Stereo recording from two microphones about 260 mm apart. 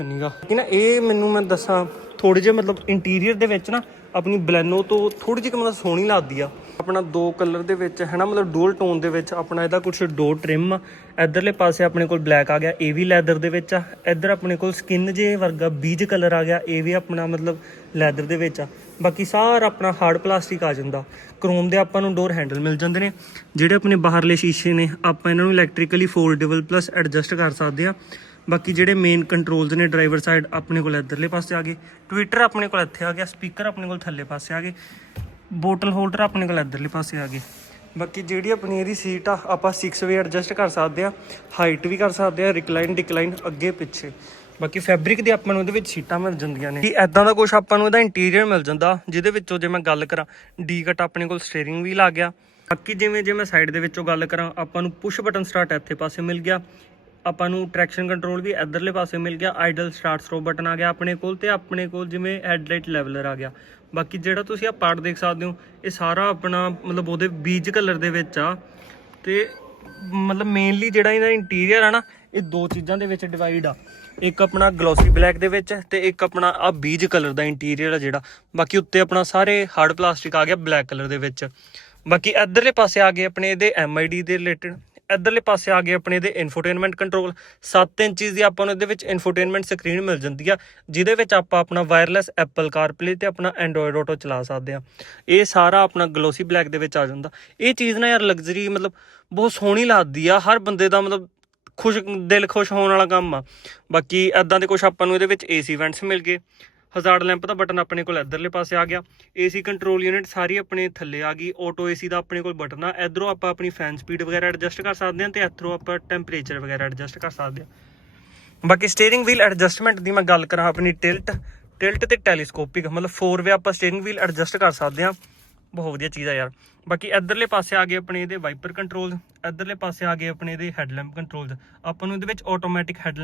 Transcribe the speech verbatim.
ਨੀਗਾ ਕਿ ਨਾ ਇਹ ਮੈਨੂੰ ਮੈਂ ਦੱਸਾਂ ਥੋੜੇ ਜਿਹੇ ਮਤਲਬ ਇੰਟੀਰੀਅਰ ਦੇ ਵਿੱਚ ਨਾ ਆਪਣੀ ਬਲੈਨੋ ਤੋਂ ਥੋੜੀ ਜਿਹੀ ਮਤਲਬ ਸੋਹਣੀ ਲੱਗਦੀ ਆ। ਆਪਣਾ ਦੋ ਕਲਰ ਦੇ ਵਿੱਚ ਹੈ ਨਾ ਮਤਲਬ ਡੂਅਲ ਟੋਨ ਦੇ ਵਿੱਚ ਆਪਣਾ ਇਹਦਾ ਕੁਛ ਡੋਰ ਟ੍ਰਿਮ ਆ। ਇੱਧਰਲੇ ਪਾਸੇ ਆਪਣੇ ਕੋਲ ਬਲੈਕ ਆ ਗਿਆ, ਇਹ ਵੀ ਲੈਦਰ ਦੇ ਵਿੱਚ ਆ। ਇੱਧਰ ਆਪਣੇ ਕੋਲ ਸਕਿਨ ਜੇ ਵਰਗਾ ਬੀਜ ਕਲਰ ਆ ਗਿਆ, ਇਹ ਵੀ ਆਪਣਾ ਮਤਲਬ ਲੈਦਰ ਦੇ ਵਿੱਚ ਆ। ਬਾਕੀ ਸਾਰਾ ਆਪਣਾ ਹਾਰਡ ਪਲਾਸਟਿਕ ਆ ਜਾਂਦਾ। ਕ੍ਰੋਮ ਦੇ ਆਪਾਂ ਨੂੰ ਡੋਰ ਹੈਂਡਲ ਮਿਲ ਜਾਂਦੇ ਨੇ। ਜਿਹੜੇ ਆਪਣੇ ਬਾਹਰਲੇ ਸ਼ੀਸ਼ੇ ਨੇ ਆਪਾਂ ਇਹਨਾਂ ਨੂੰ ਇਲੈਕਟ੍ਰੀਕਲੀ ਫੋਲਡੇਬਲ ਪਲੱਸ ਐਡਜਸਟ ਕਰ ਸਕਦੇ ਆ। ਬਾਕੀ ਜਿਹੜੇ ਮੇਨ ਕੰਟਰੋਲਸ ਨੇ ਡਰਾਈਵਰ ਸਾਈਡ ਆਪਣੇ ਕੋਲ ਇੱਧਰਲੇ ਪਾਸੇ ਆ ਗਏ, ਟਵਿੱਟਰ ਆਪਣੇ ਕੋਲ ਇੱਥੇ ਆ ਗਿਆ, ਸਪੀਕਰ ਆਪਣੇ ਕੋਲ ਥੱਲੇ ਪਾਸੇ ਆ ਗਏ, ਬੋਟਲ ਹੋਲਡਰ ਆਪਣੇ ਕੋਲ ਇੱਧਰਲੇ ਪਾਸੇ ਆ ਗਏ। ਬਾਕੀ ਜਿਹੜੀ ਆਪਣੀ ਇਹਦੀ ਸੀਟ ਆ ਆਪਾਂ ਸਿਕਸ ਵੇ ਐਡਜਸਟ ਕਰ ਸਕਦੇ ਆ, ਹਾਈਟ ਵੀ ਕਰ ਸਕਦੇ ਆ, ਰਿਕਲਾਈਨ ਡਿਕਲਾਈਨ ਅੱਗੇ ਪਿੱਛੇ। ਬਾਕੀ ਫੈਬਰਿਕ ਦੀ ਆਪਾਂ ਨੂੰ ਇਹਦੇ ਵਿੱਚ ਸੀਟਾਂ ਮਿਲ ਜਾਂਦੀਆਂ ਨੇ। ਇੱਦਾਂ ਦਾ ਕੁਛ ਆਪਾਂ ਨੂੰ ਇਹਦਾ ਇੰਟੀਰੀਅਰ ਮਿਲ ਜਾਂਦਾ, ਜਿਹਦੇ ਵਿੱਚੋਂ ਜੇ ਮੈਂ ਗੱਲ ਕਰਾਂ ਡੀ ਕਟ ਆਪਣੇ ਕੋਲ ਸਟੀਅਰਿੰਗ ਵੀਲ ਆ ਗਿਆ। ਬਾਕੀ ਜਿਵੇਂ ਜੇ ਮੈਂ ਸਾਈਡ ਦੇ ਵਿੱਚੋਂ ਗੱਲ ਕਰਾਂ ਆਪਾਂ ਨੂੰ ਪੁਸ਼ ਬਟਨ ਸਟਾਰਟ ਇੱਥੇ ਪਾਸੇ ਮਿਲ ਗਿਆ, ਆਪਾਂ ਨੂੰ ਟਰੈਕਸ਼ਨ ਕੰਟਰੋਲ ਵੀ ਇੱਧਰਲੇ ਪਾਸੇ ਮਿਲ ਗਿਆ, ਆਈਡਲ ਸਟਾਰਟ ਸਟੋਪ ਬਟਨ ਆ ਗਿਆ ਆਪਣੇ ਕੋਲ, ਤੇ ਆਪਣੇ ਕੋਲ ਜਿਵੇਂ ਹੈਡਲਾਈਟ ਲੈਵਲਰ ਆ ਗਿਆ। ਬਾਕੀ ਜਿਹੜਾ ਤੁਸੀਂ ਆ ਪਾਰਟ ਦੇਖ ਸਕਦੇ ਹੋ ਇਹ ਸਾਰਾ ਆਪਣਾ ਮਤਲਬ ਉਹਦੇ ਬੀਜ ਕਲਰ ਦੇ ਵਿੱਚ ਆ। ਤੇ ਮਤਲਬ ਮੇਨਲੀ ਜਿਹੜਾ ਇਹਦਾ ਇੰਟੀਰੀਅਰ ਆ ਨਾ ਇਹ ਦੋ ਚੀਜ਼ਾਂ ਦੇ ਵਿੱਚ ਡਿਵਾਈਡ ਆ, ਇੱਕ ਆਪਣਾ ਗਲੋਸੀ ਬਲੈਕ ਦੇ ਵਿੱਚ ਤੇ ਇੱਕ ਆਪਣਾ ਆ ਬੀਜ ਕਲਰ ਦਾ ਇੰਟੀਰੀਅਰ ਆ ਜਿਹੜਾ। ਬਾਕੀ ਉੱਤੇ ਆਪਣਾ ਸਾਰੇ ਹਾਰਡ ਪਲਾਸਟਿਕ ਆ ਗਿਆ ਬਲੈਕ ਕਲਰ ਦੇ ਵਿੱਚ। ਬਾਕੀ ਇੱਧਰਲੇ ਪਾਸੇ ਆ ਗਏ ਆਪਣੇ ਇਹਦੇ ਐਮ ਆਈ ਡੀ ਦੇ ਰਿਲੇਟਡ, ਇੱਧਰਲੇ ਪਾਸੇ ਆ ਗਏ ਆਪਣੇ ਇਹਦੇ ਇਨਫੋਟੇਨਮੈਂਟ ਕੰਟਰੋਲ। ਸੱਤ ਇੰਚਜ਼ ਦੀ ਆਪਾਂ ਨੂੰ ਇਹਦੇ ਵਿੱਚ ਇਨਫੋਟੇਨਮੈਂਟ ਸਕਰੀਨ ਮਿਲ ਜਾਂਦੀ ਆ, ਜਿਹਦੇ ਵਿੱਚ ਆਪਾਂ ਆਪਣਾ ਵਾਇਰਲੈਸ ਐਪਲ ਕਾਰਪਲੇ ਤੇ ਆਪਣਾ ਐਂਡਰੋਇਡ ਆਟੋ ਚਲਾ ਸਕਦੇ ਆ। ਇਹ ਸਾਰਾ ਆਪਣਾ ਗਲੋਸੀ ਬਲੈਕ ਦੇ ਵਿੱਚ ਆ ਜਾਂਦਾ। ਇਹ ਚੀਜ਼ ਨਾ ਯਾਰ ਲਗਜ਼ਰੀ ਮਤਲਬ ਬਹੁਤ ਸੋਹਣੀ ਲੱਗਦੀ ਆ, ਹਰ ਬੰਦੇ ਦਾ ਮਤਲਬ ਖੁਸ਼ ਦਿਲ ਖੁਸ਼ ਹੋਣ ਵਾਲਾ ਕੰਮ ਆ। ਬਾਕੀ ਇੱਦਾਂ ਦੇ ਕੁਛ ਆਪਾਂ ਨੂੰ ਇਹਦੇ ਵਿੱਚ ਏ ਸੀ ਵੈਂਟਸ ਮਿਲ ਗਏ। ਹਜ਼ਾਰਡ ਲੈਂਪ ਦਾ ਬਟਨ ਆਪਣੇ ਕੋਲ ਇੱਧਰਲੇ ਪਾਸੇ ਆ ਗਿਆ। ਏਸੀ ਕੰਟਰੋਲ ਯੂਨਿਟ ਸਾਰੀ ਆਪਣੇ ਥੱਲੇ ਆ ਗਈ। ਆਟੋ ਏਸੀ ਦਾ ਆਪਣੇ ਕੋਲ ਬਟਨ ਆ। ਇੱਧਰੋਂ ਆਪਾਂ ਆਪਣੀ ਫੈਨ ਸਪੀਡ ਵਗੈਰਾ ਐਡਜਸਟ ਕਰ ਸਕਦੇ ਹਾਂ ਤੇ ਇੱਧਰੋਂ ਆਪਾਂ ਟੈਂਪਰੇਚਰ ਵਗੈਰਾ ਐਡਜਸਟ ਕਰ ਸਕਦੇ ਹਾਂ। ਬਾਕੀ ਸਟੀਅਰਿੰਗ ਵੀਲ ਐਡਜਸਟਮੈਂਟ ਦੀ ਮੈਂ ਗੱਲ ਕਰਾਂ ਆਪਣੀ ਟਿਲਟ ਟਿਲਟ ਤੇ ਟੈਲੀਸਕੋਪਿਕ ਮਤਲਬ ਫੋਰ ਵੇ ਆਪਾਂ ਸਟੀਅਰਿੰਗ ਵੀਲ ਐਡਜਸਟ ਕਰ ਸਕਦੇ ਹਾਂ। ਬਹੁਤ ਵਧੀਆ ਚੀਜ਼ ਆ ਯਾਰ। ਬਾਕੀ ਇੱਧਰਲੇ ਪਾਸੇ ਆ ਗਏ ਆਪਣੇ ਇਹਦੇ ਵਾਈਪਰ ਕੰਟਰੋਲ, ਇੱਧਰਲੇ ਪਾਸੇ ਆ ਗਏ ਆਪਣੇ ਇਹਦੇ ਹੈਡਲੈਂਪ ਕੰਟਰੋਲ। ਆਪਾਂ ਨੂੰ ਇਹਦੇ ਵਿੱਚ ਆਟੋਮੈਟਿਕ ਹੈਡ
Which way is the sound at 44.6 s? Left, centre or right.
Centre.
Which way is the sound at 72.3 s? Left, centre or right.
Right.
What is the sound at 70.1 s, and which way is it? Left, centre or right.
Speech, centre.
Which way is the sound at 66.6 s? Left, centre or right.
Centre.